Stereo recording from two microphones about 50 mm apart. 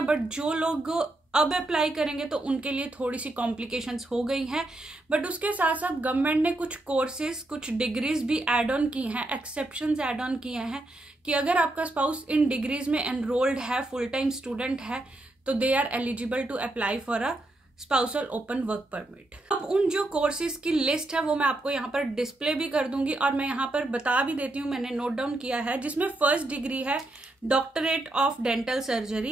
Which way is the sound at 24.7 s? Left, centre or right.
Centre.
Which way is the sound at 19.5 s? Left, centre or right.
Centre.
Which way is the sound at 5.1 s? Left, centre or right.
Right.